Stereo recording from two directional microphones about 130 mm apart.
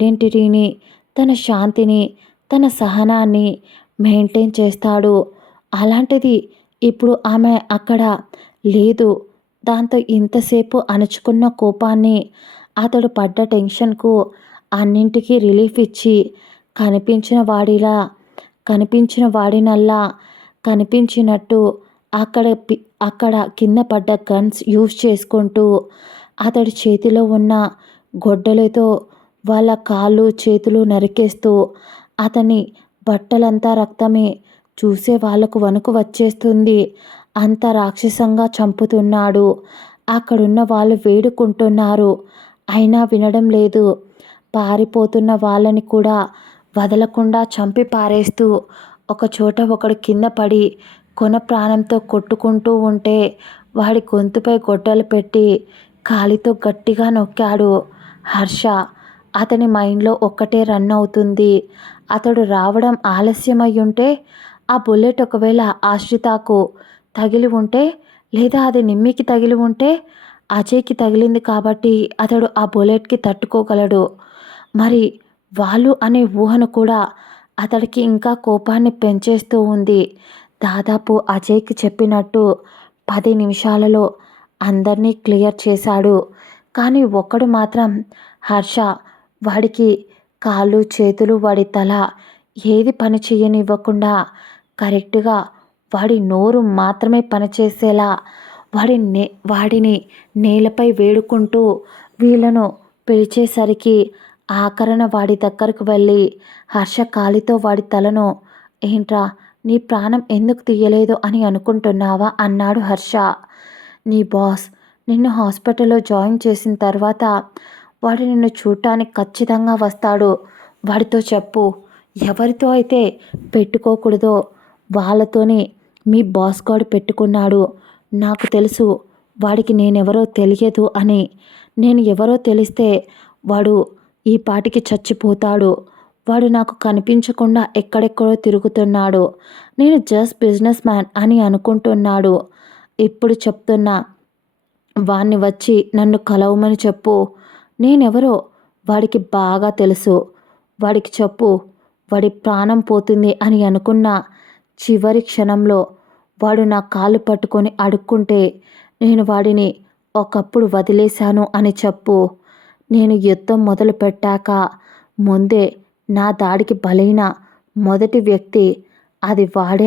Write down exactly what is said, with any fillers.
ఐడెంటిటీని, తన శాంతిని, తన సహనాన్ని మెయింటైన్ చేస్తాడు. అలాంటిది ఇప్పుడు ఆమె అక్కడ లేదు. దాంతో ఇంతసేపు అణుచుకున్న కోపాన్ని, అతడు పడ్డ టెన్షన్కు అన్నింటికీ రిలీఫ్ ఇచ్చి కనిపించిన వాడిలా కనిపించిన వాడినల్లా కనిపించినట్టు అక్కడ అక్కడ కింద పడ్డ గన్స్ యూజ్ చేసుకుంటూ అతడి చేతిలో ఉన్న గొడ్డలతో వాళ్ళ కాళ్ళు చేతులు నరికేస్తూ అతని బట్టలంతా రక్తమే, చూసే వాళ్ళకు వణుకు వచ్చేస్తుంది. అంత రాక్షసంగా చంపుతున్నాడు. అక్కడున్న వాళ్ళు వేడుకుంటున్నారు, అయినా వినడం లేదు. పారిపోతున్న వాళ్ళని కూడా వదలకుండా చంపి పారేస్తూ ఒకచోట ఒకడు కింద పడి కొన ప్రాణంతో కొట్టుకుంటూ ఉంటే వాడి గొంతుపై గొడ్డలు పెట్టి కాలితో గట్టిగా నొక్కాడు హర్ష. అతని మైండ్లో ఒక్కటే రన్ అవుతుంది, అతడు రావడం ఆలస్యమై ఉంటే ఆ బుల్లెట్ ఒకవేళ ఆశ్రితకు తగిలి ఉంటే, లేదా అది నిమ్మికి తగిలి ఉంటే, అజయ్కి తగిలింది కాబట్టి అతడు ఆ బుల్లెట్కి తట్టుకోగలడు. మరి వాళ్ళు అనే ఊహను కూడా అతడికి ఇంకా కోపాన్ని పెంచేస్తూ ఉంది. దాదాపు అజయ్కి చెప్పినట్టు పది నిమిషాలలో అందరినీ క్లియర్ చేశాడు. కానీ ఒక్కడు మాత్రం హర్ష. వాడికి కాళ్ళు చేతులు వాడి తల ఏది పని చేయనివ్వకుండా కరెక్ట్గా వాడి నోరు మాత్రమే పనిచేసేలా వాడి నే వాడిని నేలపై వేడుకుంటూ వీళ్ళను పిలిచేసరికి ఆఖరణ వాడి దగ్గరకు వెళ్ళి హర్ష కాలితో వాడి తలను, ఏంట్రా నీ ప్రాణం ఎందుకు తీయలేదు అని అనుకుంటున్నావా అన్నాడు హర్ష. నీ బాస్ నిన్ను హాస్పిటల్లో జాయిన్ చేసిన తర్వాత వాడు నిన్ను చూడటానికి ఖచ్చితంగా వస్తాడు. వాడితో చెప్పు, ఎవరితో అయితే పెట్టుకోకూడదో వాళ్ళతోనే మీ బాస్ గాడు పెట్టుకున్నాడు. నాకు తెలుసు వాడికి నేనెవరో తెలియదు అని. నేను ఎవరో తెలిస్తే వాడు ఈ పాటికి చచ్చిపోతాడు. వాడు నాకు కనిపించకుండా ఎక్కడెక్కడో తిరుగుతున్నాడు. నేను జస్ట్ బిజినెస్ మ్యాన్ అని అనుకుంటున్నాడు. ఇప్పుడు చెప్తున్నా, వాణ్ణి వచ్చి నన్ను కలవమని చెప్పు. నేనెవరో వాడికి బాగా తెలుసు. వాడికి చెప్పు, వాడి ప్రాణం పోతుంది అని అనుకున్న చివరి క్షణంలో వాడు నా కాళ్ళు పట్టుకొని అడుక్కుంటే నేను వాడిని ఒకప్పుడు వదిలేశాను అని చెప్పు. నేను యుద్ధం మొదలు పెట్టాక ముందే నా దాడికి బలైన మొదటి వ్యక్తి అది వాడే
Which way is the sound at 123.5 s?
30° left (ahead or behind).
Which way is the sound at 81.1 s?
20° left (ahead or behind).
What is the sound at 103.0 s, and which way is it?
A woman's voice, 35° left (ahead or behind).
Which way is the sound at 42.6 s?
35° left (ahead or behind).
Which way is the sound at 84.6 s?
40° left (ahead or behind).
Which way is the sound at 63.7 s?
35° left (ahead or behind).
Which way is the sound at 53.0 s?
50° left (ahead or behind).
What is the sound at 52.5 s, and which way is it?
A woman's voice, 30° left (ahead or behind).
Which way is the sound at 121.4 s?
60° left (ahead or behind).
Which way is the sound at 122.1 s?
90° left.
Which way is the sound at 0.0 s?
40° left (ahead or behind).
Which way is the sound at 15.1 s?
35° left (ahead or behind).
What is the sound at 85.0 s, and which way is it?
A woman's voice, 35° left (ahead or behind).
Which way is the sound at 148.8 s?
40° left (ahead or behind).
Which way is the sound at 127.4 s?
40° left (ahead or behind).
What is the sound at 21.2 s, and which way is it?
A woman's voice, 35° left (ahead or behind).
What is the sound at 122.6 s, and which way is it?
Speech, 45° left (ahead or behind).